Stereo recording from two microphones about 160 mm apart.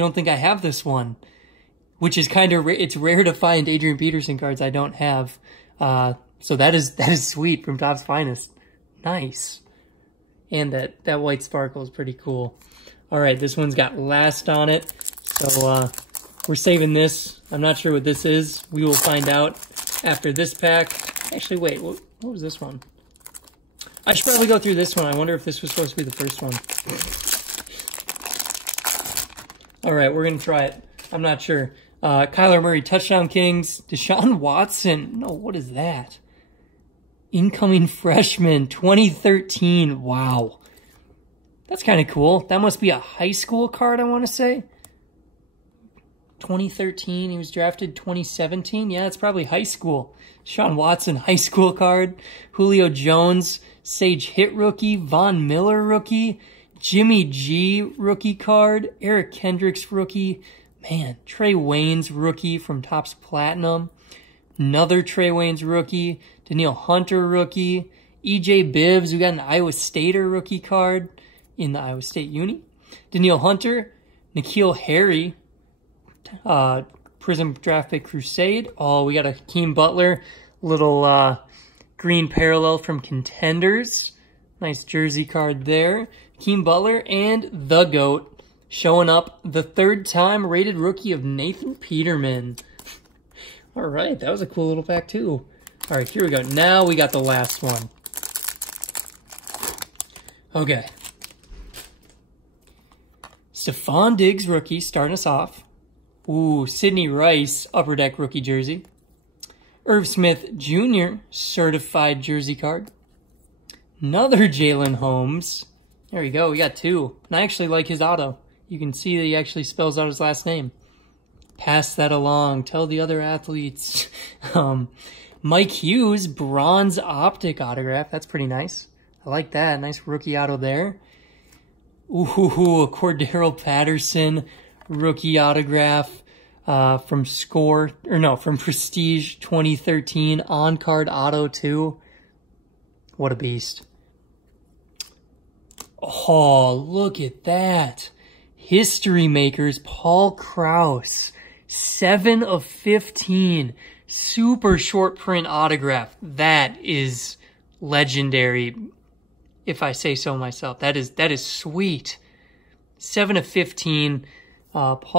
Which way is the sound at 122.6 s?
35° right (ahead or behind).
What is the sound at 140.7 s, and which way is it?
Speech, 30° right (ahead or behind).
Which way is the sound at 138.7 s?
40° right (ahead or behind).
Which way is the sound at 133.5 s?
45° right (ahead or behind).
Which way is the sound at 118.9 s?
35° right (ahead or behind).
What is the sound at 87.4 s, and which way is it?
Speech, 35° right (ahead or behind).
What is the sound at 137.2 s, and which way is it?
Speech, 45° right (ahead or behind).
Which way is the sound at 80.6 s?
20° right (ahead or behind).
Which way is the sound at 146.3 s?
35° right (ahead or behind).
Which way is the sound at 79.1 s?
35° right (ahead or behind).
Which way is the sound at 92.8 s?
35° right (ahead or behind).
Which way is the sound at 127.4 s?
35° right (ahead or behind).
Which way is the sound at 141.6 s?
20° right (ahead or behind).